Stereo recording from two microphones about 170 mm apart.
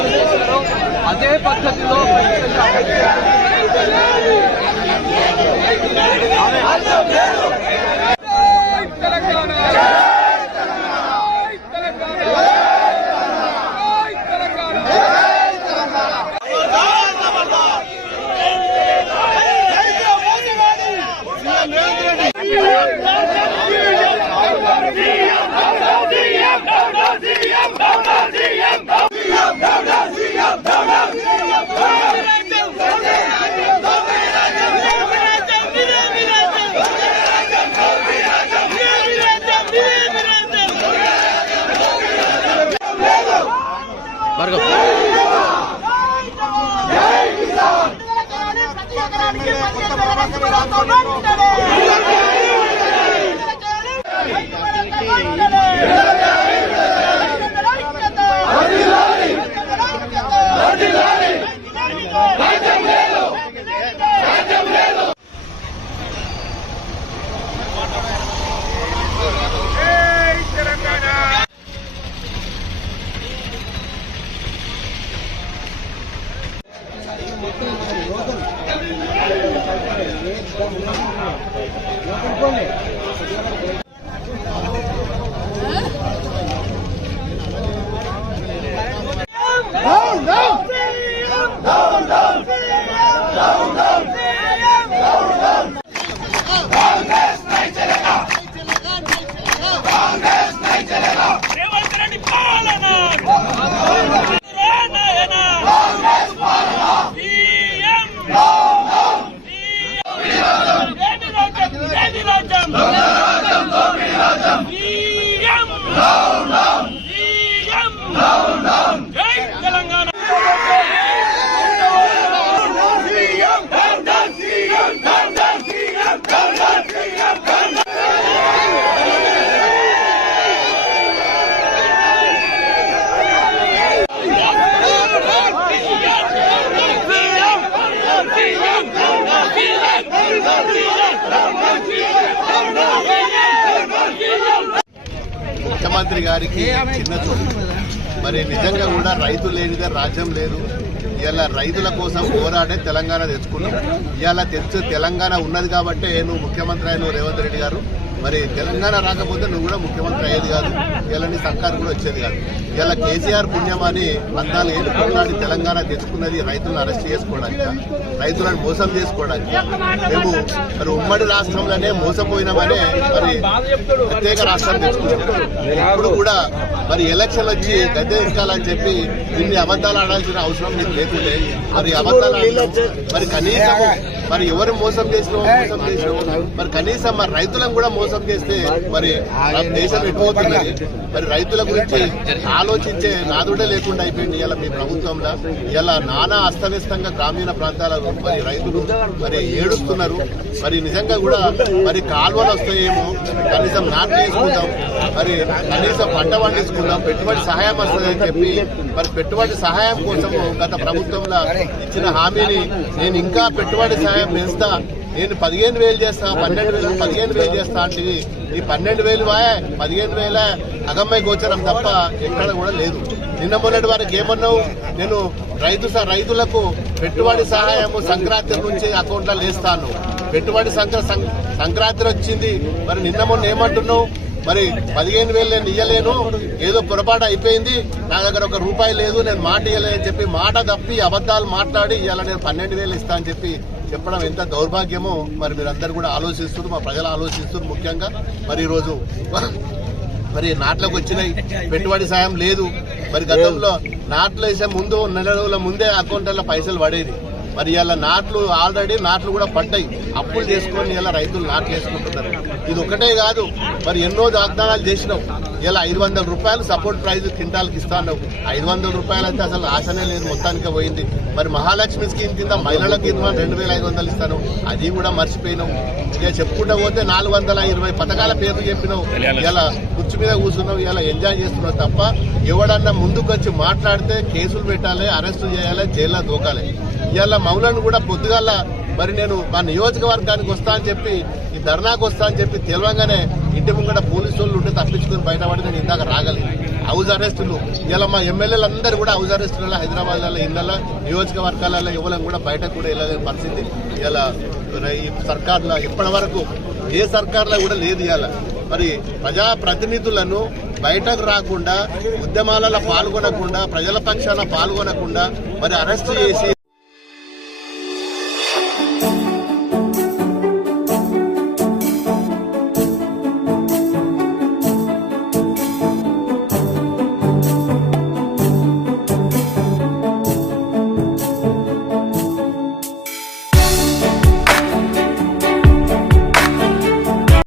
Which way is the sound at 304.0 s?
30° right (ahead or behind).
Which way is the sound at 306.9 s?
35° right (ahead or behind).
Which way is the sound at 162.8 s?
25° right (ahead or behind).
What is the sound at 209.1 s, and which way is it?
A man's voice, 25° right (ahead or behind).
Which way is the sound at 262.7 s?
30° right (ahead or behind).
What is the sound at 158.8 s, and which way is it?
Speech, 25° right (ahead or behind).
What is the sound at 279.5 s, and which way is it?
Speech, 30° right (ahead or behind).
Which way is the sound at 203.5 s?
30° right (ahead or behind).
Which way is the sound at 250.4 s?
30° right (ahead or behind).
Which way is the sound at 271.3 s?
30° right (ahead or behind).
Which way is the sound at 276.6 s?
30° right (ahead or behind).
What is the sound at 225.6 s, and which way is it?
A man's voice, 30° right (ahead or behind).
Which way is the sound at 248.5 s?
25° right (ahead or behind).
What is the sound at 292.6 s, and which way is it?
A man's voice, 30° right (ahead or behind).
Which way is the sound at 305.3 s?
30° right (ahead or behind).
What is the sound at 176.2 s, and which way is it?
Speech, 25° right (ahead or behind).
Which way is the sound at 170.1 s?
20° right (ahead or behind).